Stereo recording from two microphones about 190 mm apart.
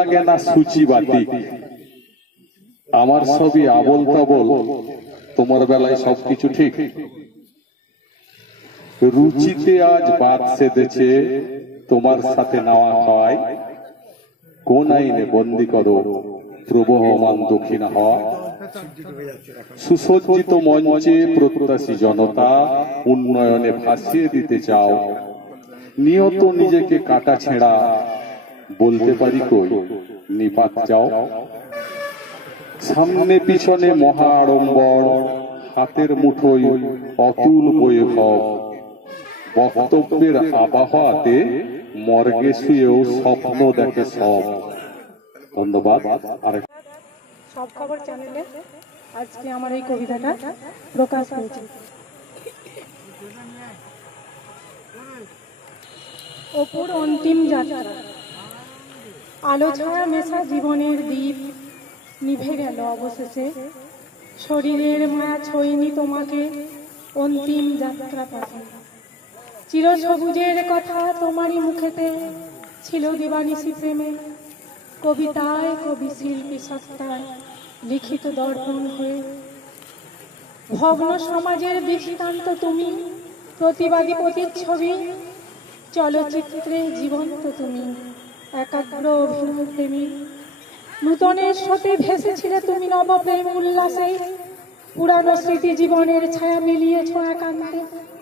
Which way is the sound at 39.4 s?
50° left (ahead or behind).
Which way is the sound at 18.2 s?
35° left (ahead or behind).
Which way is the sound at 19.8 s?
55° left (ahead or behind).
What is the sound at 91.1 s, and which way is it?
Speech, 25° left (ahead or behind).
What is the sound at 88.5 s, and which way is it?
Speech, 25° left (ahead or behind).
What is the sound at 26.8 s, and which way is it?
A man's voice, 40° left (ahead or behind).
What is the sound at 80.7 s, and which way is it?
Speech, 30° left (ahead or behind).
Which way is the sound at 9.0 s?
50° left (ahead or behind).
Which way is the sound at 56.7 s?
30° left (ahead or behind).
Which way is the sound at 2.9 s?
55° left (ahead or behind).